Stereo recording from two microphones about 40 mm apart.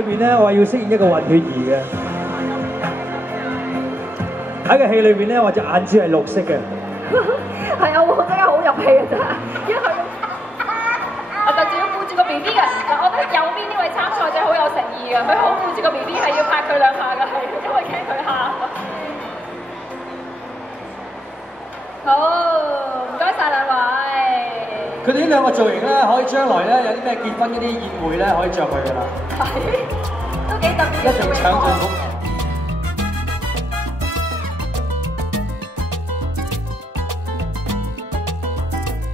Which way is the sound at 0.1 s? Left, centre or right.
Right.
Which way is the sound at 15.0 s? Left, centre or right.
Right.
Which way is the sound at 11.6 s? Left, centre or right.
Right.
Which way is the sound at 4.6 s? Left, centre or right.
Right.